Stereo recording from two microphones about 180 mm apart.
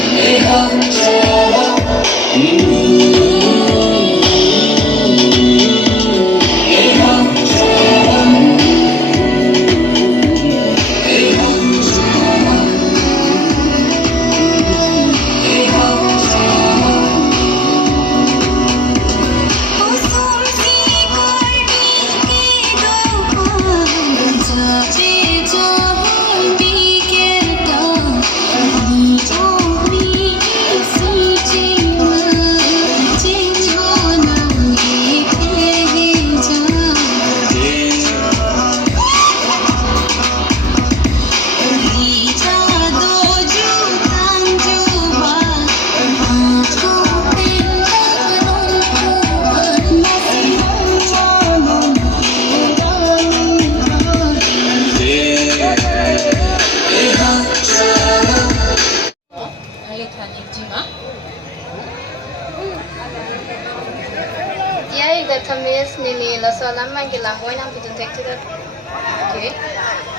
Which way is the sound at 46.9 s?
40° left (ahead or behind).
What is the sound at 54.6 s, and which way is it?
Music, 65° left (ahead or behind).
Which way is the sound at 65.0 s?
20° right (ahead or behind).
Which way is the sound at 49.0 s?
25° left (ahead or behind).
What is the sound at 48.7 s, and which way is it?
Music, 45° left (ahead or behind).